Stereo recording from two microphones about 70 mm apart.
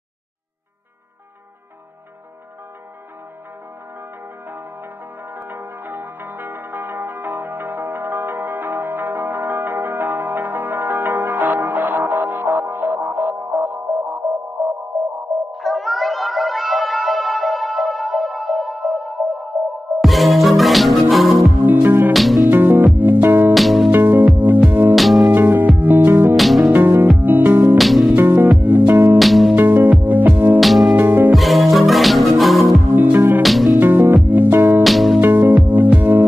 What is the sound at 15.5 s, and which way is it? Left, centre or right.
Music, centre.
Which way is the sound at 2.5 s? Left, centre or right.
Right.